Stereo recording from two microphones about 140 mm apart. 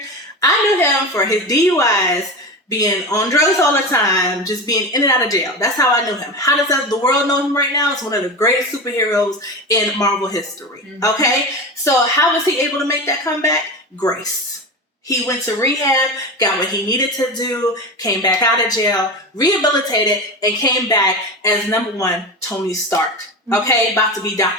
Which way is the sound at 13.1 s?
20° left (ahead or behind).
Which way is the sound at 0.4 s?
20° left (ahead or behind).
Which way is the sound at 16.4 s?
30° left (ahead or behind).